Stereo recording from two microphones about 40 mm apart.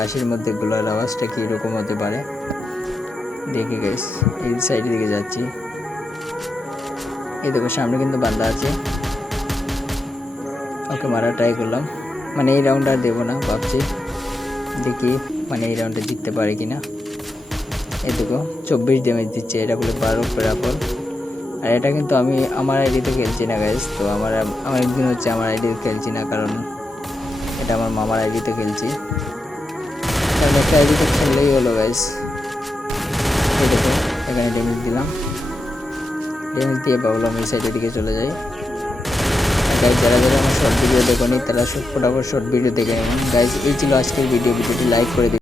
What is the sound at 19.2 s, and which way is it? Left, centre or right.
Speech, left.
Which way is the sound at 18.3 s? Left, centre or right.
Left.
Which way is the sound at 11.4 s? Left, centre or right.
Left.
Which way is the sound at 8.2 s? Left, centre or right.
Centre.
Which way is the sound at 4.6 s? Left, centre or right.
Left.